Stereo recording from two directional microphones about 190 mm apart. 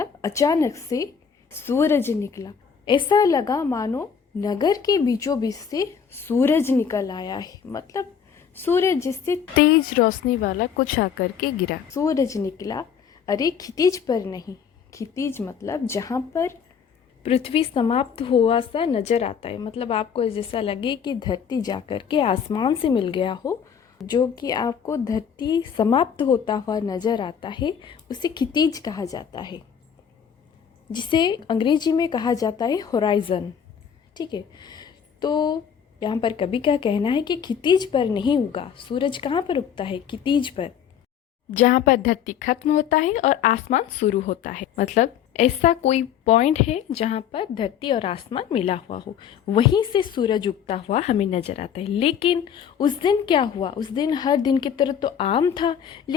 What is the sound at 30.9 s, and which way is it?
A woman's voice, 25° left (ahead or behind).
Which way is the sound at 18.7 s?
30° left (ahead or behind).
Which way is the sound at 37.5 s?
25° left (ahead or behind).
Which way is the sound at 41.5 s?
45° left (ahead or behind).